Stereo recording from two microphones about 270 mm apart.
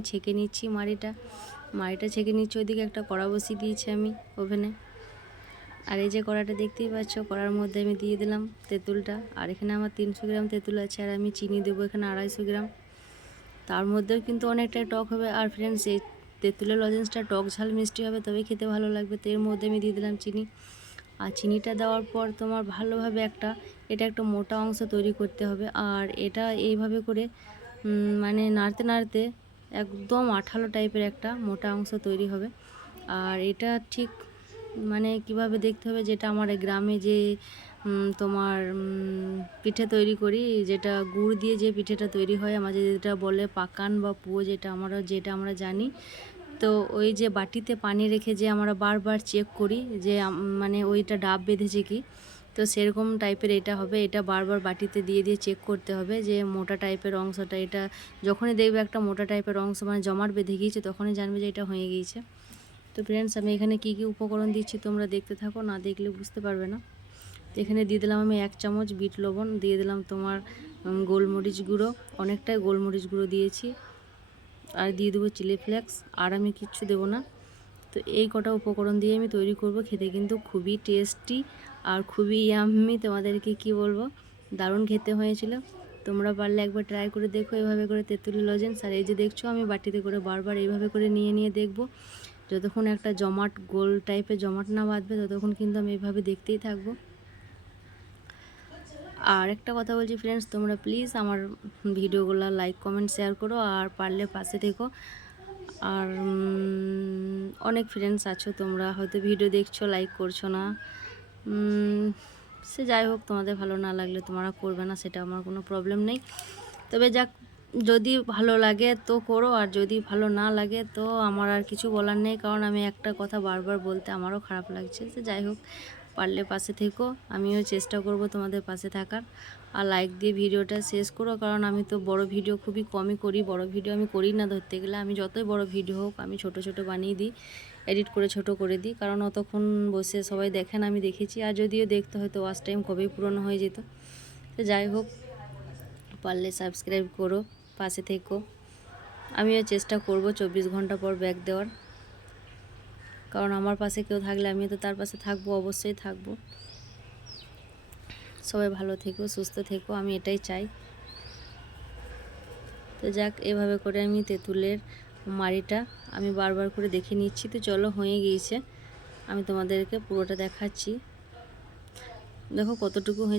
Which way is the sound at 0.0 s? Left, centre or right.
Centre.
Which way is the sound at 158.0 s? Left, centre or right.
Centre.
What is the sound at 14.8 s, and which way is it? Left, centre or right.
Speech, centre.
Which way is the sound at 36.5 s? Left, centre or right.
Centre.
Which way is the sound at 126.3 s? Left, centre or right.
Centre.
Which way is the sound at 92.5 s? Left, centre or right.
Right.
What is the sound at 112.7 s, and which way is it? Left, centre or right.
Speech, centre.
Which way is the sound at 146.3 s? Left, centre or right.
Centre.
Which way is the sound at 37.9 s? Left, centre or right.
Centre.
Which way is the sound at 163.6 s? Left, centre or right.
Centre.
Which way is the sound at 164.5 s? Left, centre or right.
Centre.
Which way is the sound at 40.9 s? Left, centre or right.
Centre.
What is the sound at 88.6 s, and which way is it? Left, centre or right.
Speech, centre.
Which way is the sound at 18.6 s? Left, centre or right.
Centre.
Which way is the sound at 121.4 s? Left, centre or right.
Centre.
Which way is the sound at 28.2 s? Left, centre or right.
Centre.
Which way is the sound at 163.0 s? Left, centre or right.
Centre.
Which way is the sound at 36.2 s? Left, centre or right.
Centre.